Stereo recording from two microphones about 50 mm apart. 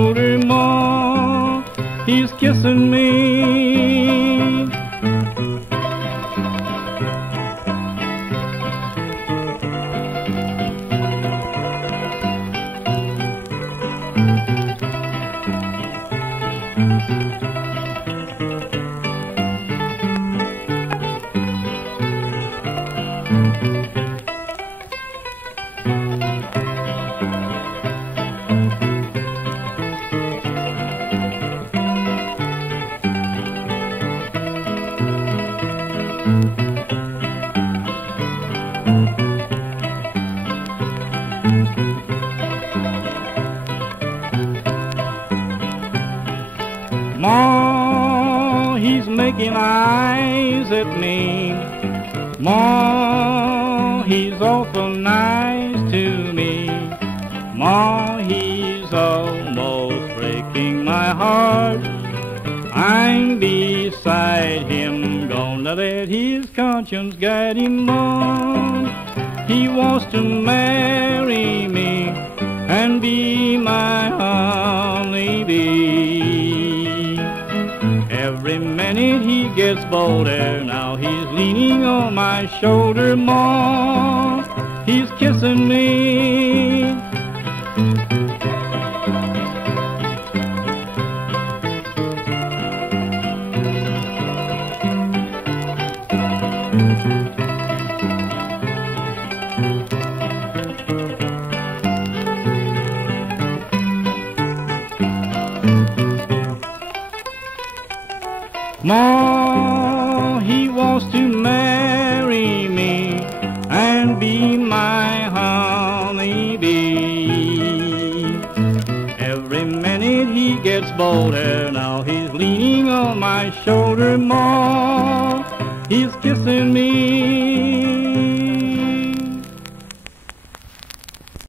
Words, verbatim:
Ma, he's kissing me. Ma, he's making eyes at me. Ma, he's awful nice to me. Ma, he's almost breaking my heart. I'm beside him, gonna let his conscience guide him. Ma, he wants to marry me and be my honeybee. Every minute he gets bolder, now he's leaning on my shoulder. Ma, he's kissing me. Ma, he wants to marry me and be my honeybee. Every minute he gets bolder, now he's leaning on my shoulder. Ma, he's kissing me.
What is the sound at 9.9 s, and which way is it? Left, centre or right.
Music, left.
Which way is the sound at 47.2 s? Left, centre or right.
Left.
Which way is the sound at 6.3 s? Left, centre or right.
Left.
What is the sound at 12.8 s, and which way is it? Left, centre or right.
Music, left.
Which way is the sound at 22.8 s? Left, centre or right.
Left.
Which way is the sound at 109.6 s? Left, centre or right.
Left.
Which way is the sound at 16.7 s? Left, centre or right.
Left.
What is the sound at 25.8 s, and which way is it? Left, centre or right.
Music, left.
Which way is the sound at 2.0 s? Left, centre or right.
Left.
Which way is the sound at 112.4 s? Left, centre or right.
Left.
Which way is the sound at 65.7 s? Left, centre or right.
Left.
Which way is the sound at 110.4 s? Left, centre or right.
Left.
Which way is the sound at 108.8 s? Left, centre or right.
Left.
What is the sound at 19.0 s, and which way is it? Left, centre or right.
Music, left.